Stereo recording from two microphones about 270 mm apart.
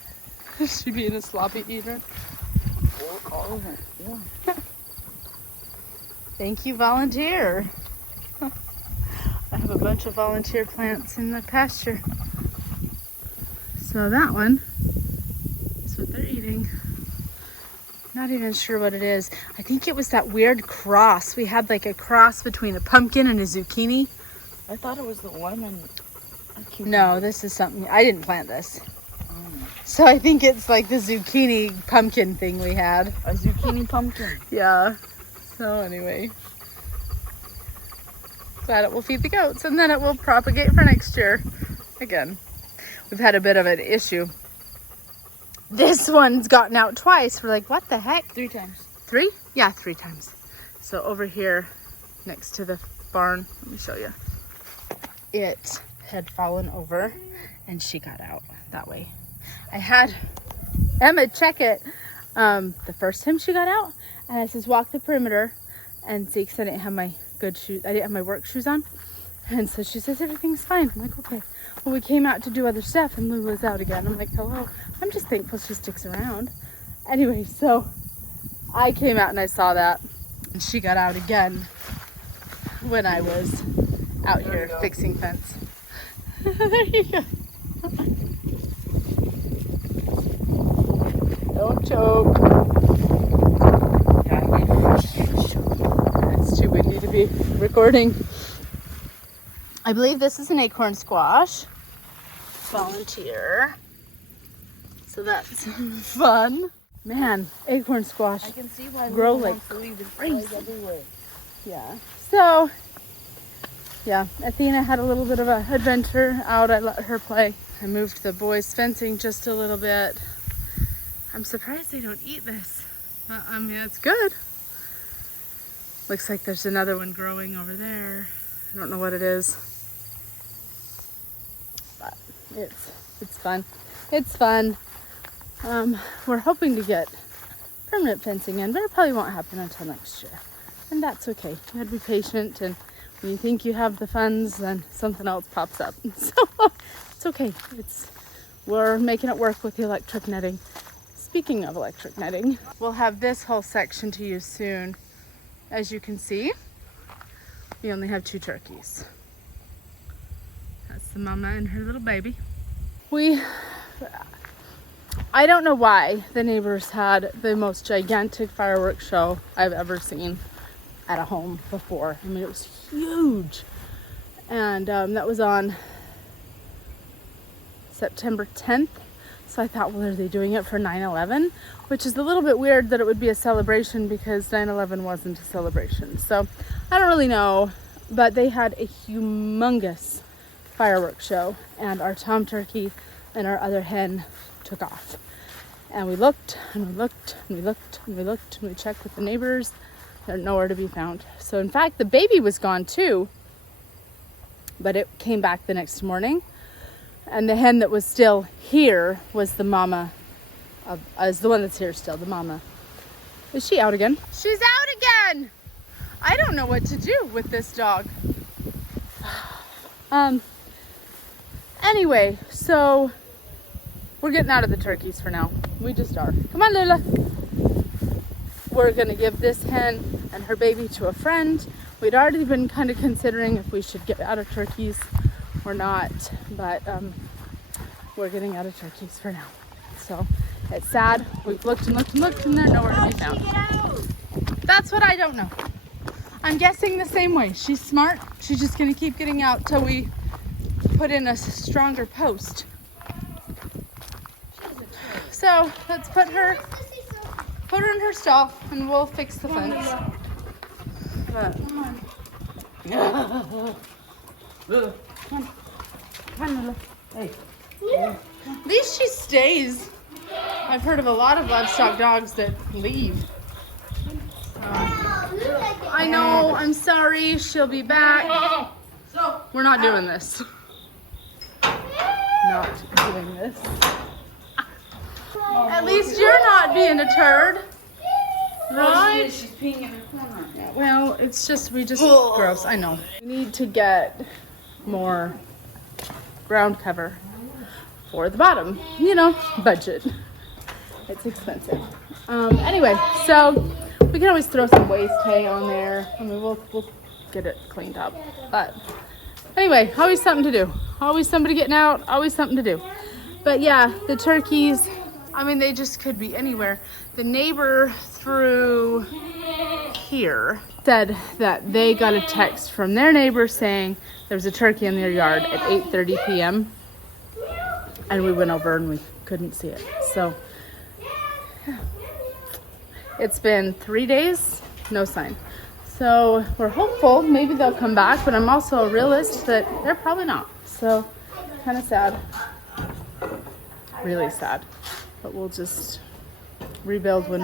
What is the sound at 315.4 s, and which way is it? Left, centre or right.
Speech, centre.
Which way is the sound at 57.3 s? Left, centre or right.
Centre.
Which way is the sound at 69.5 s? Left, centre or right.
Centre.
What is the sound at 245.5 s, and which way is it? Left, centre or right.
Speech, centre.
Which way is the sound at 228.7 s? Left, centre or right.
Centre.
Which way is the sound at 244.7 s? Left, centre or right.
Centre.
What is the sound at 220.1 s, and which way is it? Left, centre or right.
Speech, centre.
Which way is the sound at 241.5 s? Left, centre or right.
Centre.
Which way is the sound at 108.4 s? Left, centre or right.
Left.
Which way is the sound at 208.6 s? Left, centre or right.
Centre.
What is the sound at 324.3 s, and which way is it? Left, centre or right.
Speech, centre.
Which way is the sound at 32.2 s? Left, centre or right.
Left.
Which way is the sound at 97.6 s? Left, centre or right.
Centre.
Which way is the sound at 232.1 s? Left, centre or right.
Centre.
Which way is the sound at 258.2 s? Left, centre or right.
Centre.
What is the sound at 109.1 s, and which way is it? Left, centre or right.
Speech, centre.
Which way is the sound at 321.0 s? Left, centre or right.
Centre.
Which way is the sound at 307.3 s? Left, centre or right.
Centre.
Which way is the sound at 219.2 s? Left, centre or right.
Centre.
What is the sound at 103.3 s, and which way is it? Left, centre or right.
Speech, centre.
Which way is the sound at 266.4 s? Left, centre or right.
Centre.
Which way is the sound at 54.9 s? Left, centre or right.
Centre.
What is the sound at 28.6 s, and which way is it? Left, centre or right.
Speech, centre.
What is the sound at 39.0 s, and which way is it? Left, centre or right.
Speech, centre.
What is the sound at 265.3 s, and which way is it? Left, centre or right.
Speech, right.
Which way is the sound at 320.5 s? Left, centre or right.
Centre.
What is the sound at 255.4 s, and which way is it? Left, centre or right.
A woman's voice, centre.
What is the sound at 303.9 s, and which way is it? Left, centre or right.
Music, centre.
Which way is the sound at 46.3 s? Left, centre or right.
Centre.